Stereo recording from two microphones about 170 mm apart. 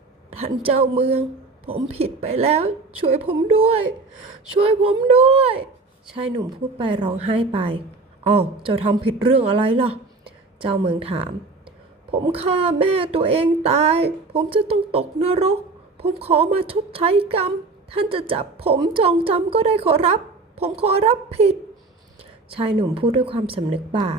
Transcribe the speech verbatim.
ท่านเจ้าเมืองผมผิดไปแล้วช่วยผมด้วยช่วยผมด้วยชายหนุ่มพูดไปร้องไห้ไปอ้าวเจ้าทำผิดเรื่องอะไรล่ะเจ้าเมืองถามผมฆ่าแม่ตัวเองตายผมจะต้องตกนรกผมขอมาชดใช้กรรมท่านจะจับผมจองจำก็ได้ขอรับผมขอรับผิดชายหนุ่มพูดด้วยความสำนึกบาป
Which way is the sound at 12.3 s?
35° right (ahead or behind).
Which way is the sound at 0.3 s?
35° right (ahead or behind).